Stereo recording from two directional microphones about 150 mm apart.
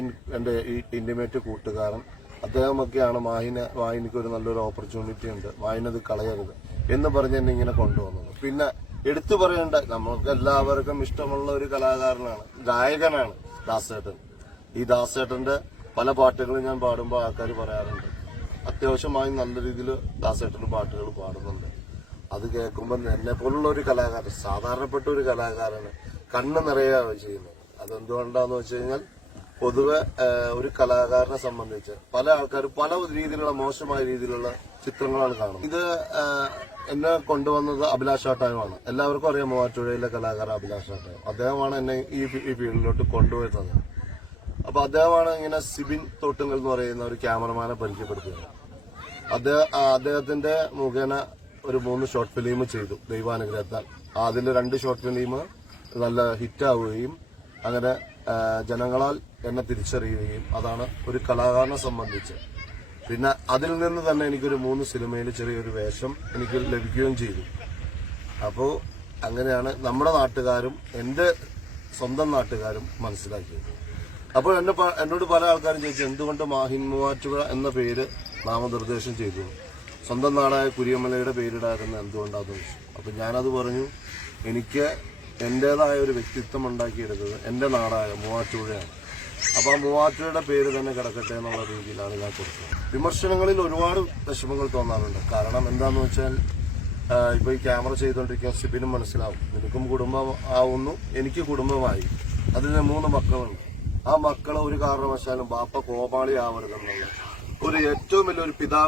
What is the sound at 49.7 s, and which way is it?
Speech, centre (ahead or behind).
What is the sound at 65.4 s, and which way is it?
A man's voice, 10° right (ahead or behind).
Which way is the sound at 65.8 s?
20° right (ahead or behind).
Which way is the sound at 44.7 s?
Centre (ahead or behind).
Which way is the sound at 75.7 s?
10° right (ahead or behind).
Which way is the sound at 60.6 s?
10° right (ahead or behind).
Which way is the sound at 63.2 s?
Centre (ahead or behind).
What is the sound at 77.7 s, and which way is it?
A man's voice, 15° right (ahead or behind).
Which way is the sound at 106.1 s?
10° right (ahead or behind).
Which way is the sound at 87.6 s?
Centre (ahead or behind).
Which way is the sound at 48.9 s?
35° right (ahead or behind).